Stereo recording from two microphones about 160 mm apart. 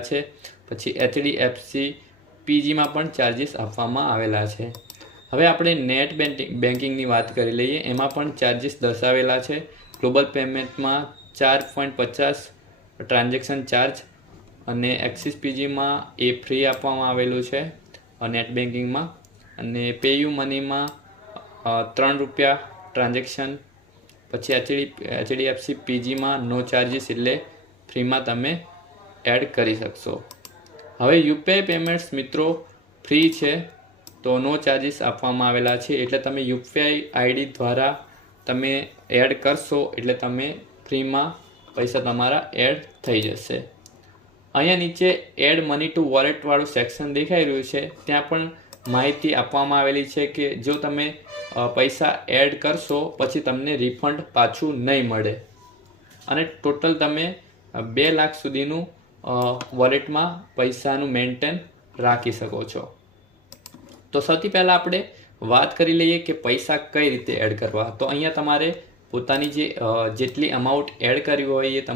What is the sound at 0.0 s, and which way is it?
Speech, 50° right (ahead or behind).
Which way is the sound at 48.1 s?
50° right (ahead or behind).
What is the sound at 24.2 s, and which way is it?
Speech, 50° right (ahead or behind).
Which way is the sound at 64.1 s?
50° right (ahead or behind).